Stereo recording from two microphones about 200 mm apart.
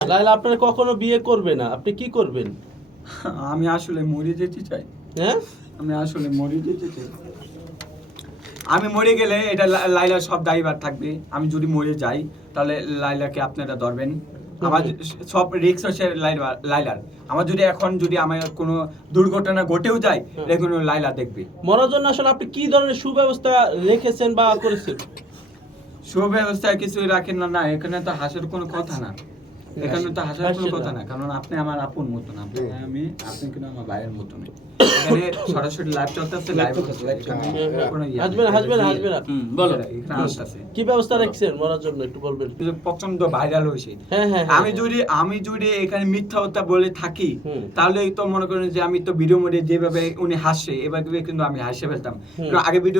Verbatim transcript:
তাহলে আপনারা কখনো বিয়ে করবে না, আপনি কি করবেন? আমি আসলে মরে যেতে চাই। হ্যাঁ, আমি আসলে মরে যেতে চাই। আমি মরে গেলে এটা লাইলার সব দায়ভার থাকবে। আমি যদি মরে যাই তাহলে লাইলাকে আপনারা ধরবেন, আমার সব রিস্ক হচ্ছে লাইলার। আমার যদি এখন যদি আমার কোনো দুর্ঘটনা ঘটেও যায় এগুলো লাইলা দেখবে। মরার জন্য আসলে আপনি কি ধরনের সুব্যবস্থা রেখেছেন বা করেছেন? সুব্যবস্থা কিছুই রাখেন না। না, এখানে তো হাসির কোনো কথা না, এখানে তো হাসার কোনো কথা না, কারণ আপনি আমার আপন মতন, আপনি আমি আপনি কিন্তু আমার ভাইয়ের মতন। এখানে সরাসরি লাইভ চলতেছে, লাইভ হচ্ছে, হাসবেন হাসবেন হাসবেন হুম বলো এখানে আসছে। কি ব্যবস্থা রাখছেন মরার জন্য একটু বলবেন? প্রচন্ড ভাইরাল হইছে। হ্যাঁ হ্যাঁ, আমি যদি আমি যদি এখানে মিথ্যা কথা বলে থাকি তাহলে তো মনে করেন যে আমি তো ভিডিও মধ্যে যেভাবে উনি হাসে এভাবে কিন্তু আমি হাসে ফেলতাম। আগে ভিডিও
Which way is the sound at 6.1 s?
45° left (ahead or behind).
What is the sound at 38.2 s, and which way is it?
A man's voice, 25° right (ahead or behind).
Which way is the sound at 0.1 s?
25° right (ahead or behind).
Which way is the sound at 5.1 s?
25° right (ahead or behind).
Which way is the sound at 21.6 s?
25° right (ahead or behind).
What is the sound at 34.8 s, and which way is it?
Cough, 25° right (ahead or behind).